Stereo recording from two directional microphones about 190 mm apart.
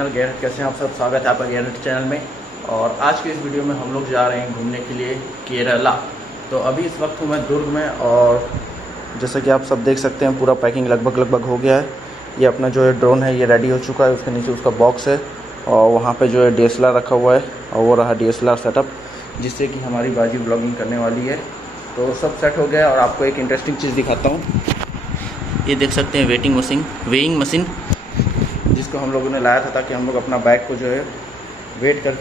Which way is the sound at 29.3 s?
15° left (ahead or behind).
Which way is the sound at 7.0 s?
Centre (ahead or behind).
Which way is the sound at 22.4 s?
10° left (ahead or behind).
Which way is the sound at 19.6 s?
45° left (ahead or behind).